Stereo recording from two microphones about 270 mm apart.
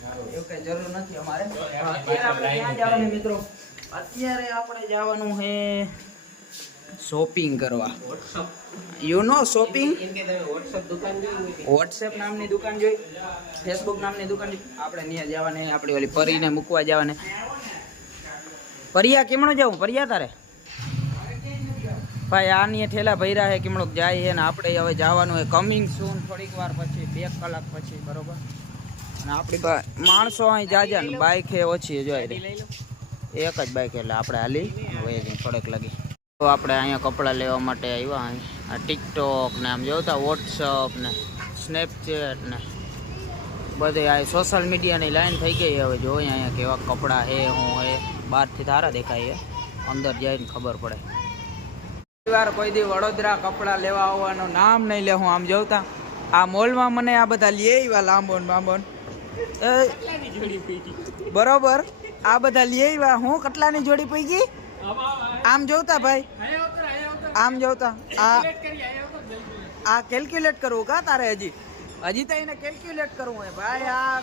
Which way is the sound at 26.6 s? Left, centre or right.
Centre.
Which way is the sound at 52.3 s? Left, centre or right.
Centre.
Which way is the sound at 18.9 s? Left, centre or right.
Centre.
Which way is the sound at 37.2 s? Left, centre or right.
Centre.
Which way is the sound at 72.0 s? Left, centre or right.
Centre.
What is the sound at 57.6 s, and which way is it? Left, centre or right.
Speech, left.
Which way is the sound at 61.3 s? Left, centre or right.
Centre.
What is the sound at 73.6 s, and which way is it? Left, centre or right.
Speech, centre.